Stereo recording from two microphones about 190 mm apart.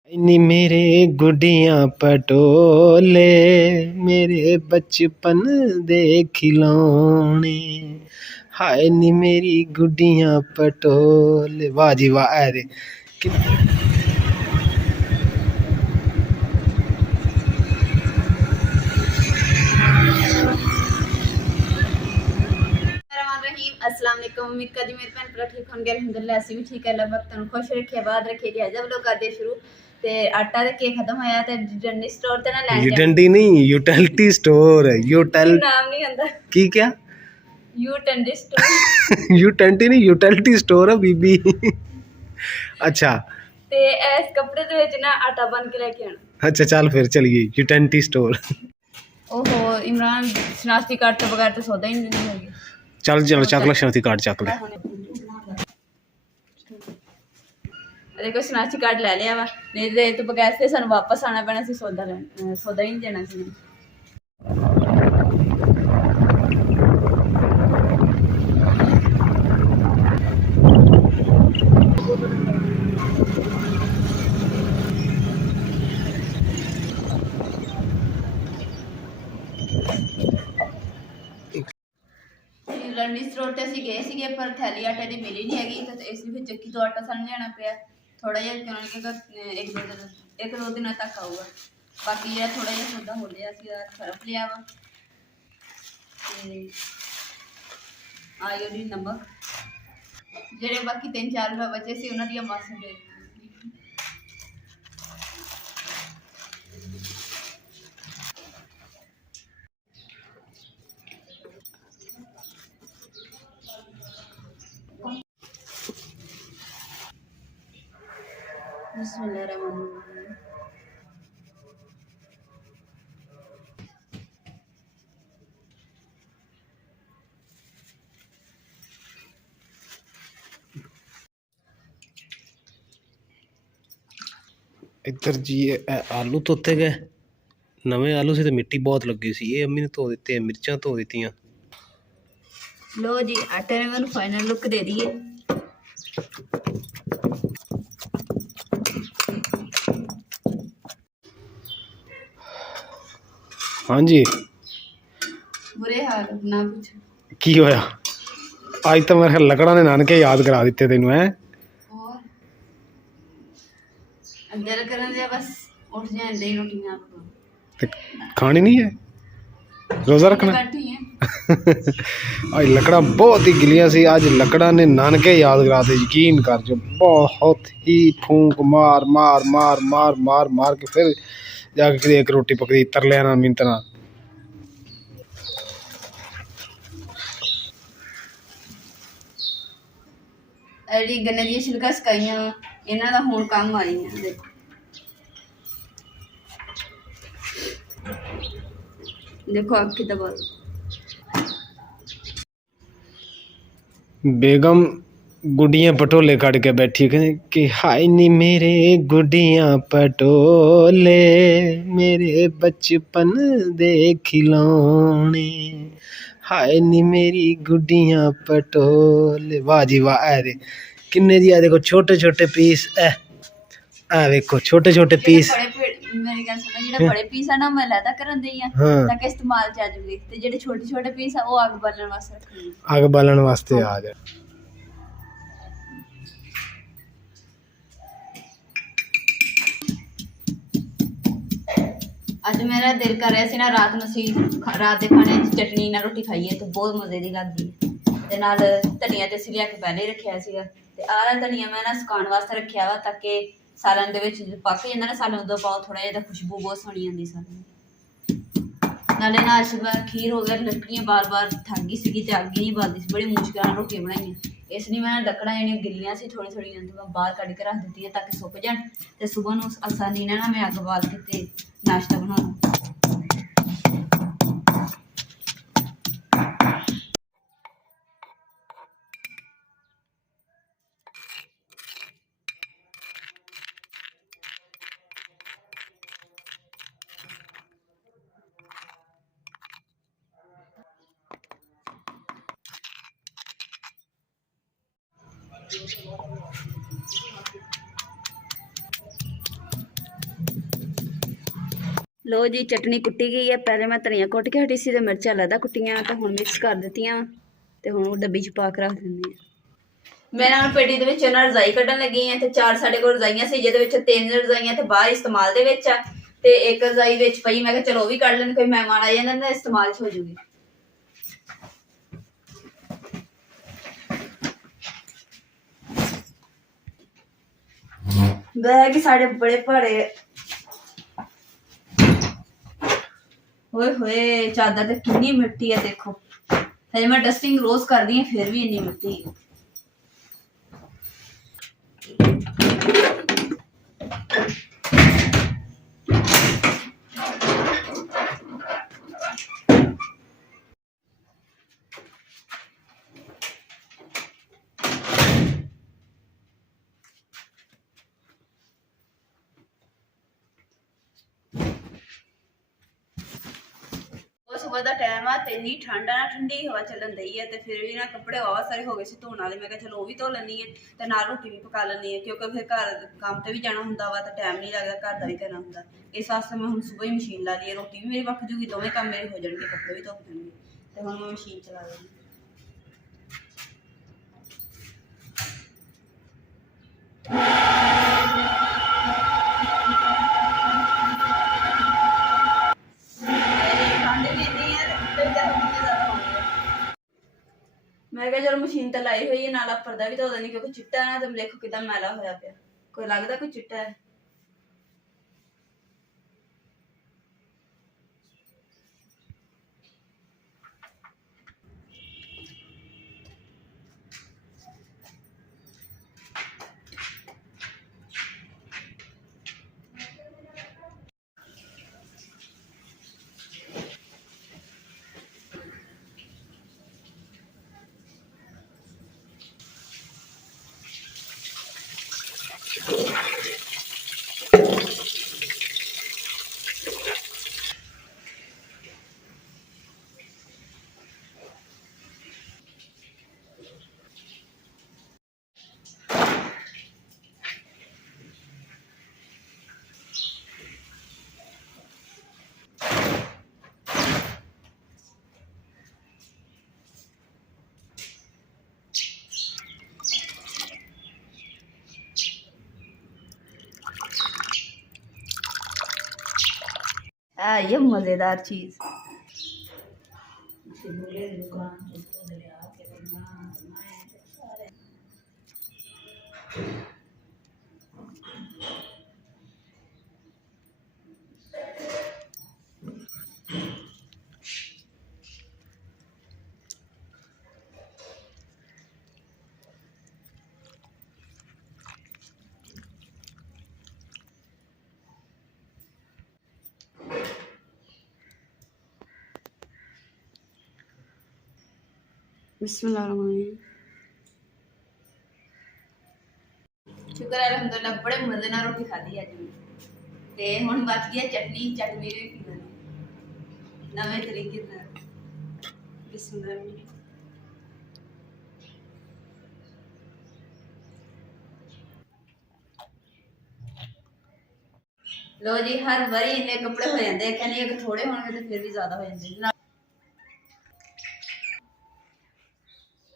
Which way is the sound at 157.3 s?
Centre (ahead or behind).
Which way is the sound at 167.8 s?
5° left (ahead or behind).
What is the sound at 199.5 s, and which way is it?
Speech, 60° left (ahead or behind).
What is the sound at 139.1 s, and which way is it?
A man's voice, centre (ahead or behind).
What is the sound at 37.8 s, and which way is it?
A woman's voice, 25° left (ahead or behind).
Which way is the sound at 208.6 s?
5° left (ahead or behind).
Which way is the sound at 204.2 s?
5° left (ahead or behind).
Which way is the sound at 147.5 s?
Centre (ahead or behind).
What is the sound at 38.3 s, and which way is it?
Speech, 5° left (ahead or behind).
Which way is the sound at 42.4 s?
Centre (ahead or behind).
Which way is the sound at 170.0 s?
5° left (ahead or behind).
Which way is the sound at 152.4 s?
Centre (ahead or behind).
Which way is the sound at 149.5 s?
20° left (ahead or behind).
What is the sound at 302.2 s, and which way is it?
A woman's voice, 60° left (ahead or behind).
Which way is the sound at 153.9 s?
Centre (ahead or behind).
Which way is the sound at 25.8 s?
Centre (ahead or behind).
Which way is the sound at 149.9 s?
10° left (ahead or behind).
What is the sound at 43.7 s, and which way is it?
Speech, centre (ahead or behind).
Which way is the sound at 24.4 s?
5° left (ahead or behind).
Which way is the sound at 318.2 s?
5° left (ahead or behind).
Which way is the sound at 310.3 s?
Centre (ahead or behind).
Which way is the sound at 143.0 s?
10° left (ahead or behind).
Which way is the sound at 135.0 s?
Centre (ahead or behind).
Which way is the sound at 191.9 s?
40° left (ahead or behind).